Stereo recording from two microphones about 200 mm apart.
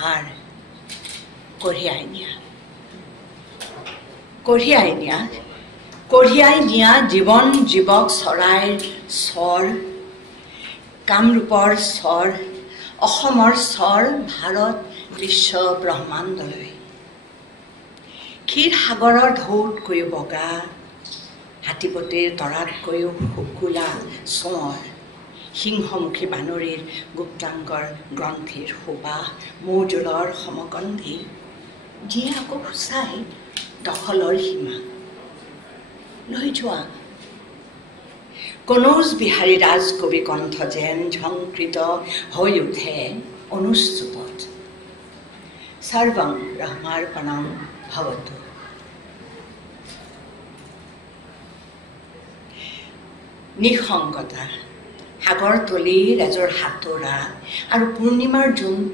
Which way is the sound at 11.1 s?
20° left (ahead or behind).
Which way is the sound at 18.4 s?
25° left (ahead or behind).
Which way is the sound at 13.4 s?
20° left (ahead or behind).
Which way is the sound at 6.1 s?
25° left (ahead or behind).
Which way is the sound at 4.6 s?
25° left (ahead or behind).